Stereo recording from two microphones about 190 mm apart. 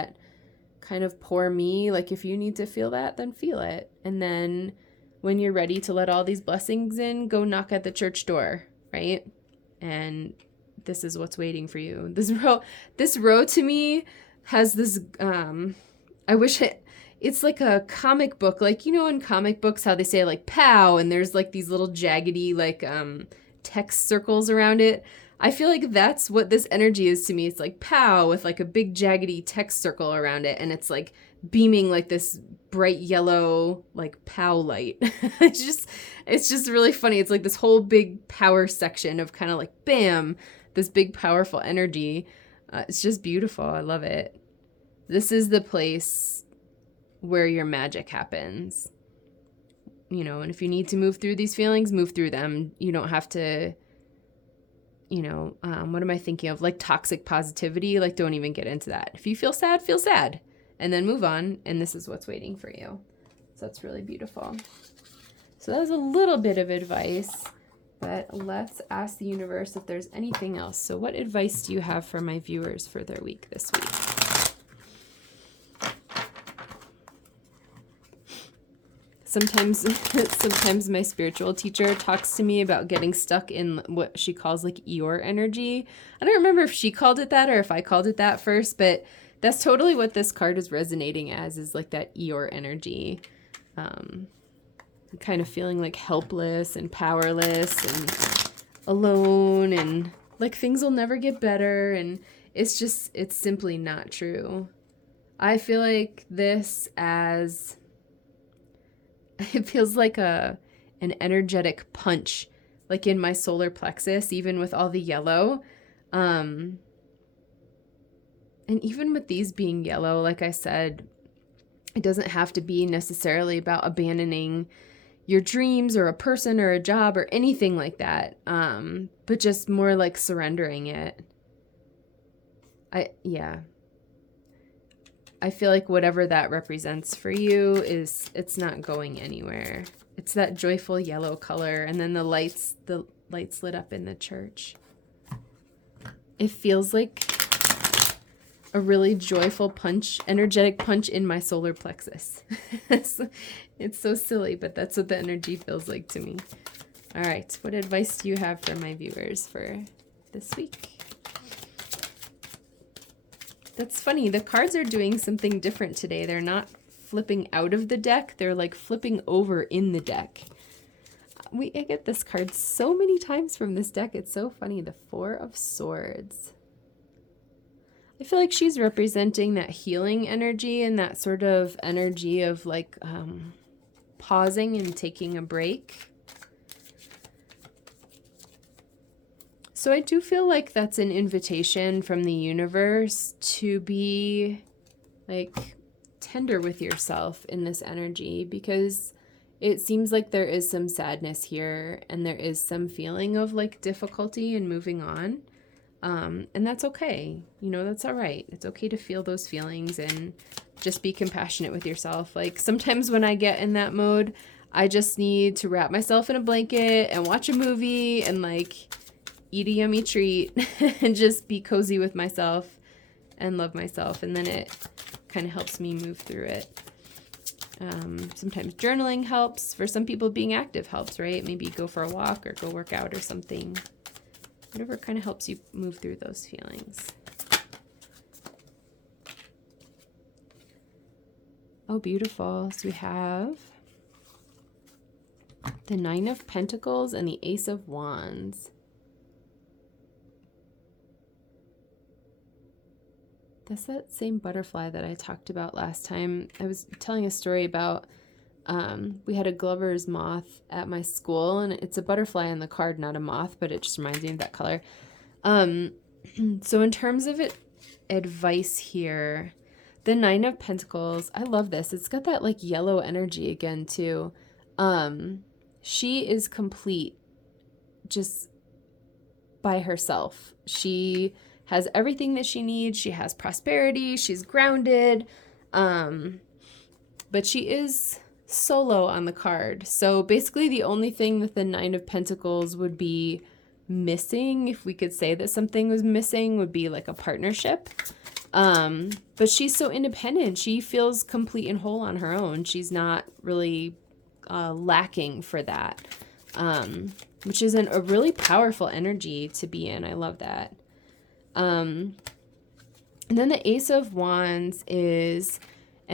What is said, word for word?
kind of poor me. Like, if you need to feel that, then feel it. And then when you're ready to let all these blessings in, go knock at the church door, right? And this is what's waiting for you. This row, this row to me has this, um, I wish it, it's like a comic book, like, you know, in comic books, how they say like pow, and there's like these little jaggedy, like, um, text circles around it. I feel like that's what this energy is to me. It's like pow with like a big jaggedy text circle around it. And it's like beaming like this bright yellow, like pow light. It's just, it's just really funny. It's like this whole big power section of kind of like, bam, this big powerful energy. Uh, it's just beautiful. I love it. This is the place where your magic happens. You know, and if you need to move through these feelings, move through them. You don't have to, you know, um, what am I thinking of? Like toxic positivity, like don't even get into that. If you feel sad, feel sad and then move on. And this is what's waiting for you. So that's really beautiful. So that was a little bit of advice, but let's ask the universe if there's anything else. So what advice do you have for my viewers for their week this week? Sometimes, sometimes my spiritual teacher talks to me about getting stuck in what she calls like Eeyore energy. I don't remember if she called it that or if I called it that first, but that's totally what this card is resonating as, is like that Eeyore energy. Um, kind of feeling like helpless and powerless and alone and like things will never get better. And it's just, it's simply not true. I feel like this as... It feels like a an energetic punch, like in my solar plexus, even with all the yellow. Um, and even with these being yellow, like I said, it doesn't have to be necessarily about abandoning your dreams or a person or a job or anything like that, um, but just more like surrendering it. I, yeah. I feel like whatever that represents for you is, it's not going anywhere. It's that joyful yellow color. And then the lights, the lights lit up in the church. It feels like a really joyful punch, energetic punch in my solar plexus. It's so silly, but that's what the energy feels like to me. All right. What advice do you have for my viewers for this week? That's funny. The cards are doing something different today. They're not flipping out of the deck. They're like flipping over in the deck. We I get this card so many times from this deck. It's so funny. The Four of Swords. I feel like she's representing that healing energy and that sort of energy of like um, pausing and taking a break. So I do feel like that's an invitation from the universe to be like tender with yourself in this energy, because it seems like there is some sadness here and there is some feeling of like difficulty in moving on. Um, and that's okay. You know, that's all right. It's okay to feel those feelings and just be compassionate with yourself. Like sometimes when I get in that mode, I just need to wrap myself in a blanket and watch a movie and like eat a yummy treat and just be cozy with myself and love myself. And then it kind of helps me move through it. Um, sometimes journaling helps. For some people, being active helps, right? Maybe go for a walk or go work out or something. Whatever kind of helps you move through those feelings. Oh, beautiful. So we have the Nine of Pentacles and the Ace of Wands. That's that same butterfly that I talked about last time. I was telling a story about, um, we had a Glover's moth at my school, and it's a butterfly on the card, not a moth, but it just reminds me of that color. Um, so in terms of it, advice here, the Nine of Pentacles, I love this. It's got that like yellow energy again too. Um, she is complete just by herself. She has everything that she needs. She has prosperity. She's grounded. Um, but she is solo on the card. So basically the only thing that the Nine of Pentacles would be missing, if we could say that something was missing, would be like a partnership. Um, but she's so independent. She feels complete and whole on her own. She's not really uh, lacking for that, um, which is an, a really powerful energy to be in. I love that. Um, and then the Ace of Wands is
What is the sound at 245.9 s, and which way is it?
Speech, 35° left (ahead or behind).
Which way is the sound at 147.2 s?
10° right (ahead or behind).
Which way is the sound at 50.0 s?
50° left (ahead or behind).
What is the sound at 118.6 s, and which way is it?
Speech, 50° left (ahead or behind).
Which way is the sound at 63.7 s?
15° right (ahead or behind).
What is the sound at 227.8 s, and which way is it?
Speech, 40° left (ahead or behind).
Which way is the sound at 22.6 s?
55° left (ahead or behind).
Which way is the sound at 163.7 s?
40° left (ahead or behind).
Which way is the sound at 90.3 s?
30° left (ahead or behind).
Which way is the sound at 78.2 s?
35° left (ahead or behind).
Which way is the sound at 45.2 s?
50° left (ahead or behind).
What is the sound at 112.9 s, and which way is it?
Speech, 50° left (ahead or behind).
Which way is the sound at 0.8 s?
20° left (ahead or behind).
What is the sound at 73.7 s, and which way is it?
Shuffling cards, 10° right (ahead or behind).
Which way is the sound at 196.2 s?
55° left (ahead or behind).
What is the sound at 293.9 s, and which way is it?
Speech, 30° left (ahead or behind).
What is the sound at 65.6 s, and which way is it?
A woman's voice, 20° left (ahead or behind).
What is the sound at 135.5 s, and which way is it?
Speech, 50° left (ahead or behind).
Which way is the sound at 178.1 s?
30° left (ahead or behind).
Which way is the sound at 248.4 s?
25° left (ahead or behind).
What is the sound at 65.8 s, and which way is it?
A woman's voice, 35° left (ahead or behind).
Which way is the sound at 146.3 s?
35° left (ahead or behind).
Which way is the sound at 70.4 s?
25° left (ahead or behind).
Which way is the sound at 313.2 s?
30° left (ahead or behind).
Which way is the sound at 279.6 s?
25° left (ahead or behind).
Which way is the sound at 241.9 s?
35° left (ahead or behind).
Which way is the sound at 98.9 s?
40° left (ahead or behind).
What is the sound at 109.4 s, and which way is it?
Speech, 50° left (ahead or behind).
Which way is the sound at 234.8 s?
40° left (ahead or behind).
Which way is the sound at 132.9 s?
50° left (ahead or behind).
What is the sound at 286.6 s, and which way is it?
Speech, 35° left (ahead or behind).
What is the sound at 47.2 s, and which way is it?
Speech, 50° left (ahead or behind).